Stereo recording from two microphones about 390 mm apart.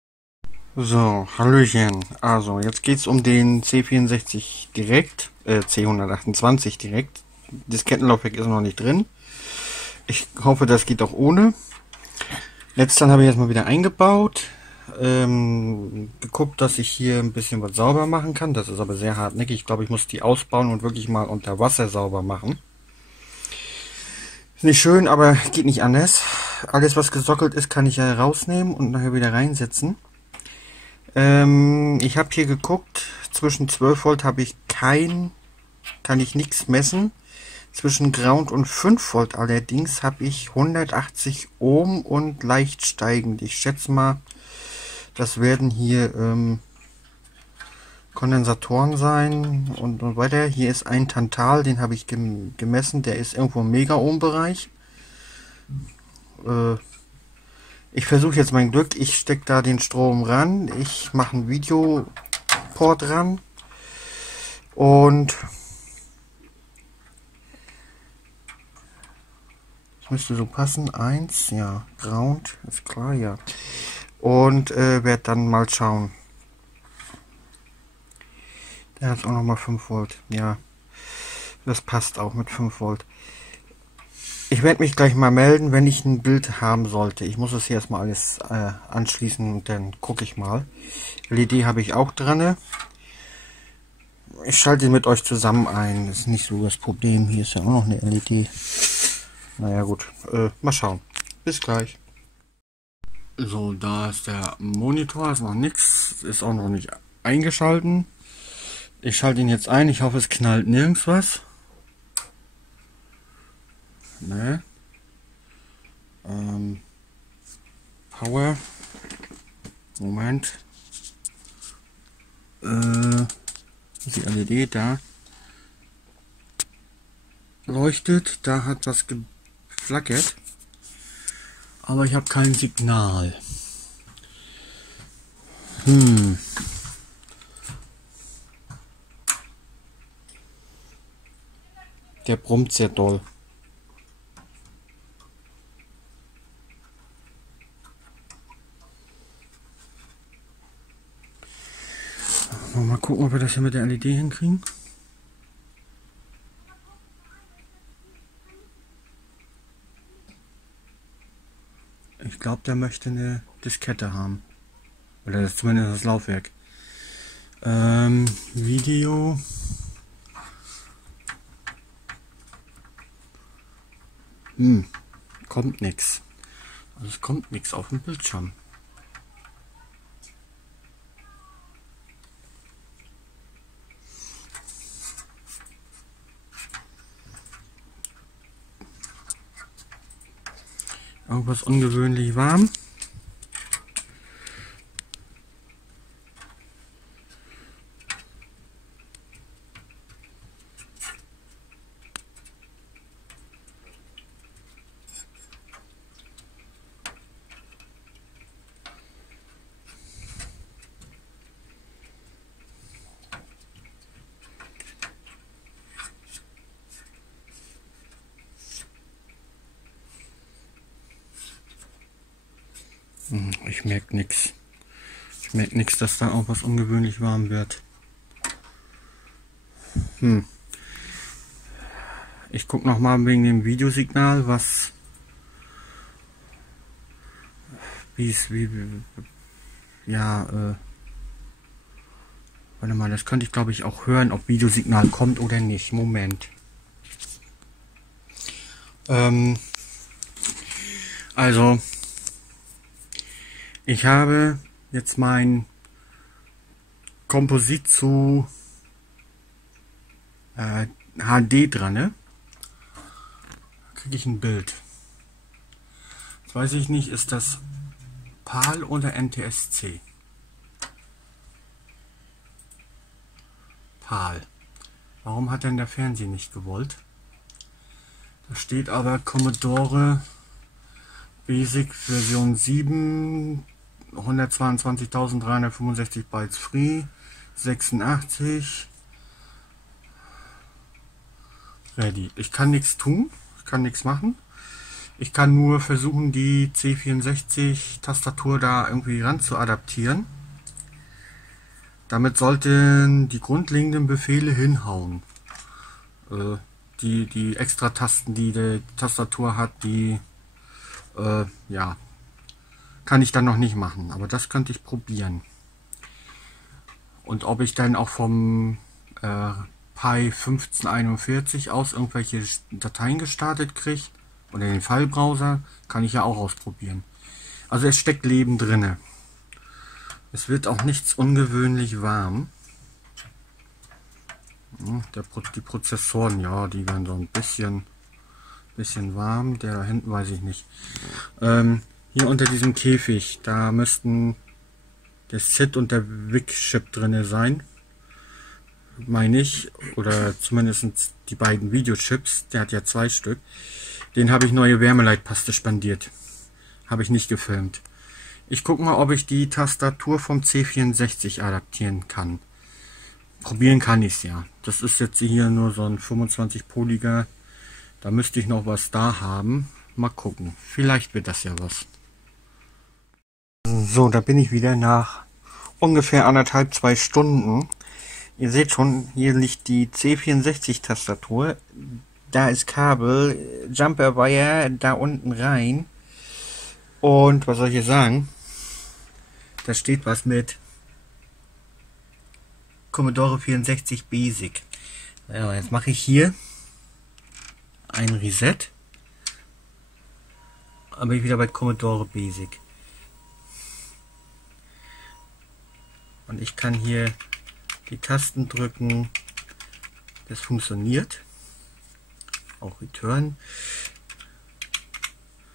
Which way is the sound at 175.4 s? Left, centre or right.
Centre.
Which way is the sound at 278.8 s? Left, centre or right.
Centre.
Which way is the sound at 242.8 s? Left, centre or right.
Centre.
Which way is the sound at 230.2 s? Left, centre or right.
Centre.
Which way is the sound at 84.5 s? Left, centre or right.
Centre.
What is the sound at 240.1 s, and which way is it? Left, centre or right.
Speech, centre.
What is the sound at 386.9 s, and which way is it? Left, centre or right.
Speech, centre.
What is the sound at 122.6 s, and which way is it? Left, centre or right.
Typing, centre.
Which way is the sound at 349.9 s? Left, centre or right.
Left.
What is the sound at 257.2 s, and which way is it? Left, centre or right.
Speech, centre.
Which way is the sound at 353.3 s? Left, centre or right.
Left.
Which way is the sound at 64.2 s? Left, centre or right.
Centre.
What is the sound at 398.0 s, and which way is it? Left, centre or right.
Speech, centre.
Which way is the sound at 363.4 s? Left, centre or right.
Centre.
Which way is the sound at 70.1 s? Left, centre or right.
Centre.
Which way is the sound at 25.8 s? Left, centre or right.
Centre.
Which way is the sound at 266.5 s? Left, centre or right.
Centre.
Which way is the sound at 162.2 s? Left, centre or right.
Centre.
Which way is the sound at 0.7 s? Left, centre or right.
Centre.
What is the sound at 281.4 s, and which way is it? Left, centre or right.
Speech, centre.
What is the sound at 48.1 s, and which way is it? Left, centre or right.
Speech, centre.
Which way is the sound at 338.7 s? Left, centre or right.
Centre.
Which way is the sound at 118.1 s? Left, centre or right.
Centre.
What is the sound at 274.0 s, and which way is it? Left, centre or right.
Speech, centre.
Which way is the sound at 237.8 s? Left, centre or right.
Centre.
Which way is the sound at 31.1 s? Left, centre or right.
Centre.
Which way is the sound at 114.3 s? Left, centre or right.
Centre.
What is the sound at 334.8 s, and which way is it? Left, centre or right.
Speech, centre.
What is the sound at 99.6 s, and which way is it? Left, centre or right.
Speech, centre.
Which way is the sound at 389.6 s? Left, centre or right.
Centre.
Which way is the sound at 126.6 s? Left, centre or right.
Left.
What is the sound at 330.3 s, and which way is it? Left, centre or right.
Speech, centre.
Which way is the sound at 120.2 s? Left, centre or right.
Centre.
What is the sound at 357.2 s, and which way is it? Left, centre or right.
Speech, centre.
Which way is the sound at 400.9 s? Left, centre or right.
Centre.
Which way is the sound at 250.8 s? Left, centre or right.
Centre.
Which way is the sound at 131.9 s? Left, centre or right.
Centre.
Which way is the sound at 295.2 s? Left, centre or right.
Centre.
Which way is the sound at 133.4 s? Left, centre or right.
Centre.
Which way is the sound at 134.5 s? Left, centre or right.
Left.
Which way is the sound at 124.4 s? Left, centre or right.
Centre.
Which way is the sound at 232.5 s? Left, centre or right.
Centre.